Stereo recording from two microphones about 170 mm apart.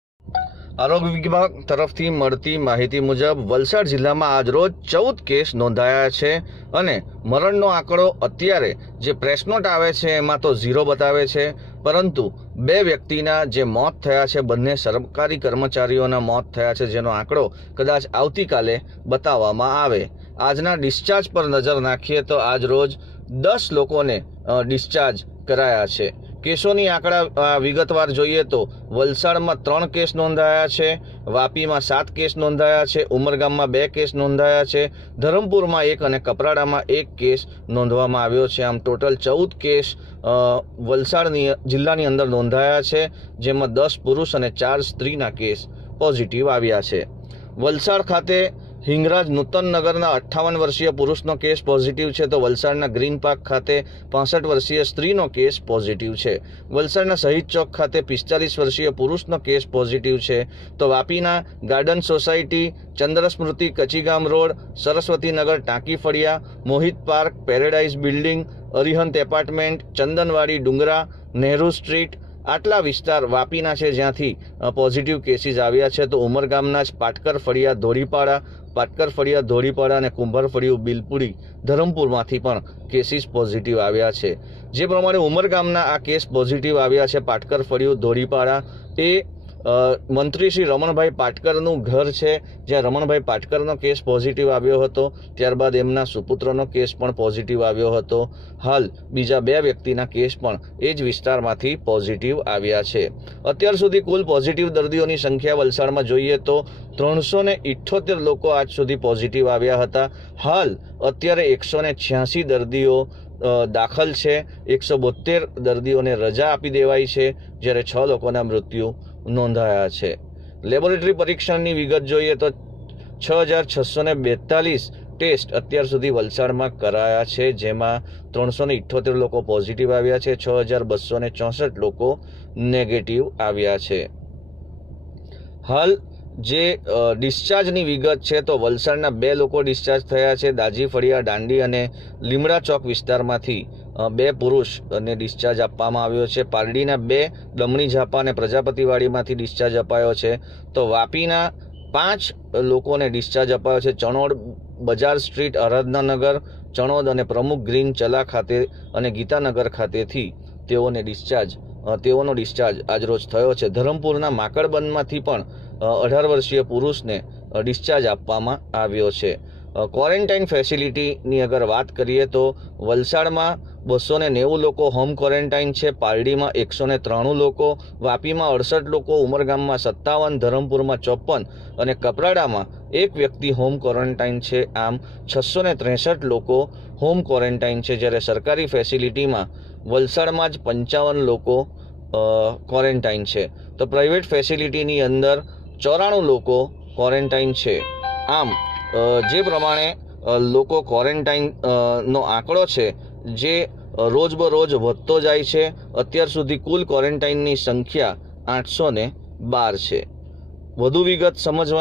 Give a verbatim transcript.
આરોગ્ય વિભાગ તરફથી મળતી માહિતી મુજબ વલસાડ જિલ્લામાં આજરોજ ચૌદ કેસ નોંધાયા છે અને મરણનો આંકડો અત્યારે જે પ્રેસ નોટ આવે છે એમાં તો ઝીરો બતાવે છે, પરંતુ બે વ્યક્તિના જે મોત થયા છે, બંને સરકારી કર્મચારીઓના મોત થયા છે, જેનો આંકડો કદાચ આવતીકાલે બતાવવામાં આવે। આજના ડિસ્ચાર્જ પર નજર નાખીએ તો આજરોજ દસ લોકોને ડિસ્ચાર્જ કરાયા છે। કેસોની આંકડા વિગતવાર જોઈએ તો વલસાડમાં ત્રણ કેસ નોંધાયા છે, વાપીમાં સાત કેસ નોંધાયા છે, ઉમરગામમાં બે કેસ નોંધાયા છે, ધરમપુરમાં એક અને કપરાડામાં એક કેસ નોંધવામાં આવ્યો છે। આમ ટોટલ ચૌદ કેસ વલસાડની જિલ્લાની અંદર નોંધાયા છે, જેમાં દસ પુરુષ અને ચાર સ્ત્રીના કેસ પોઝિટિવ આવ્યા છે। વલસાડ ખાતે હિંગરાજ નૂતનનગરના અઠ્ઠાવન વર્ષીય પુરુષનો કેસ પોઝિટિવ છે, તો વલસાડના ગ્રીન પાર્ક ખાતે પાસઠ વર્ષીય સ્ત્રીનો કેસ પોઝિટિવ છે। વલસાડના શહીદ ચોક ખાતે પિસ્તાલીસ વર્ષીય પુરુષનો કેસ પોઝિટિવ છે, તો વાપીના ગાર્ડન સોસાયટી, ચંદ્રસ્મૃતિ કચીગામ રોડ, સરસ્વતીનગર ટાંકી ફળિયા, મોહિત park, paradise building, Arihant apartment, Chandanwadi ડુંગરા, નહેરુ સ્ટ્રીટ આટલા વિસ્તાર વાપીના છે જ્યાંથી પોઝિટિવ કેસીસ આવ્યા છે। તો ઉમરગામના જ પાટકર ફળિયા ધોળીપાડા, પાટકર ફળિયા ધોળીપાડા અને કુંભર ફળિયું બિલપુરી ધરમપુરમાંથી પણ કેસીસ પોઝિટિવ આવ્યા છે। જે પ્રમાણે ઉમરગામના આ કેસ પોઝિટિવ આવ્યા છે, પાટકર ફળિયું ધોળીપાડા, એ મંત્રી શ્રી રમણભાઈ પાટકરનું ઘર છે, જ્યાં રમણભાઈ પાટકરનો કેસ પોઝિટિવ આવ્યો હતો, ત્યારબાદ એમના સુપુત્રનો કેસ પણ પોઝિટિવ આવ્યો હતો। હાલ બીજા બે વ્યક્તિના કેસ પણ એ જ વિસ્તારમાંથી પોઝિટિવ આવ્યા છે। અત્યાર સુધી કુલ પોઝિટિવ દર્દીઓની સંખ્યા વલસાડમાં જોઈએ તો ત્રણસો ને ઇઠ્ઠોતેર લોકો આજ સુધી પોઝિટિવ આવ્યા હતા। હાલ અત્યારે એકસો ને છ્યાસી દર્દીઓ દાખલ છે, એકસો બોતેર દર્દીઓને રજા આપી દેવાઈ છે, જ્યારે છ લોકોના મૃત્યુ નોંધાયા છે। લેબોરેટરી પરીક્ષણની વિગત જોઈએ તો છ હજાર છસો ને બેતાલીસ ટેસ્ટ અત્યાર સુધી વલસાડમાં કરાયા છે, જેમાં ત્રણસો ને ઇઠ્ઠોતેર લોકો પોઝિટિવ આવ્યા છે, છ હજાર બસો ને ચોસઠ લોકો નેગેટિવ આવ્યા છે। હાલ જે ડિસ્ચાર્જની વિગત છે તો વલસાડના બે લોકો ડિસ્ચાર્જ થયા છે, દાજી ફળિયા દાંડી અને લીમડા ચોક વિસ્તારમાંથી બે પુરુષને ડિસ્ચાર્જ આપવામાં આવ્યો છે। પારડીના બે, દમણી ઝાપા અને પ્રજાપતિવાડીમાંથી ડિસ્ચાર્જ અપાયો છે, તો વાપીના પાંચ લોકોને ડિસ્ચાર્જ અપાયો છે। ચણોડ બજાર સ્ટ્રીટ, આરાધનાનગર, ચણોદ અને પ્રમુખ ગ્રીન ચલા ખાતે અને ગીતાનગર ખાતેથી તેઓને ડિસ્ચાર્જ તેઓનો ડિસ્ચાર્જ આજરોજ થયો છે। ધરમપુરના માકડબંધમાંથી પણ અઢાર વર્ષીય પુરુષને ડિસ્ચાર્જ આપવામાં આવ્યો છે। ક્વોરન્ટાઇન ફેસિલિટીની અગર વાત કરીએ તો વલસાડમાં બસો ને નેવું લોકો હોમ ક્વોરન્ટાઇન છે, પારડીમાં એકસો ને ત્રાણું લોકો, વાપીમાં અડસઠ લોકો, ઉમરગામમાં સત્તાવન, ધરમપુરમાં ચોપન અને કપરાડામાં એક વ્યક્તિ હોમ ક્વોરન્ટાઇન છે। આમ છસો ને ત્રેસઠ લોકો હોમ ક્વોરન્ટાઇન છે, જ્યારે સરકારી ફેસિલિટીમાં વલસાડમાં જ પંચાવન લોકો ક્વોરન્ટાઇન છે, તો પ્રાઇવેટ ફેસિલિટીની અંદર ચોરાણું લોકો ક્વોરન્ટાઇન છે। આમ જે પ્રમાણે લોકો ક્વોરન્ટાઇન નો આંકડો છે જે રોજબરોજ વધતો જાય છે, અત્યાર સુધી કુલ ક્વોરન્ટાઇનની સંખ્યા આઠસો ને બાર છે। વધુ વિગત સમજવા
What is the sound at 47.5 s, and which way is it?
Speech, 20° right (ahead or behind).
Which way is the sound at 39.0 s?
20° right (ahead or behind).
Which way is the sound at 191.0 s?
35° right (ahead or behind).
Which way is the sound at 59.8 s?
25° right (ahead or behind).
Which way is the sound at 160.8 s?
35° right (ahead or behind).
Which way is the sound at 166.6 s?
35° right (ahead or behind).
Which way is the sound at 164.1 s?
30° right (ahead or behind).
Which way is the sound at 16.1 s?
30° right (ahead or behind).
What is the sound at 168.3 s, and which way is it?
Speech, 35° right (ahead or behind).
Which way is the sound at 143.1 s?
35° right (ahead or behind).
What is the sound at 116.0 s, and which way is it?
Speech, 20° right (ahead or behind).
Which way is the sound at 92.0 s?
40° right (ahead or behind).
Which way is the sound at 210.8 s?
30° right (ahead or behind).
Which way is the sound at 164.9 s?
35° right (ahead or behind).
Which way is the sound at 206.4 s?
30° right (ahead or behind).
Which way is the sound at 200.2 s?
30° right (ahead or behind).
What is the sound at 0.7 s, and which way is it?
Speech, 10° right (ahead or behind).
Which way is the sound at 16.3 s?
15° right (ahead or behind).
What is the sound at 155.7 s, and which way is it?
Speech, 30° right (ahead or behind).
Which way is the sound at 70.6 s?
25° right (ahead or behind).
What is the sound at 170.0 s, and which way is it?
Speech, 35° right (ahead or behind).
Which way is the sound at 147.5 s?
30° right (ahead or behind).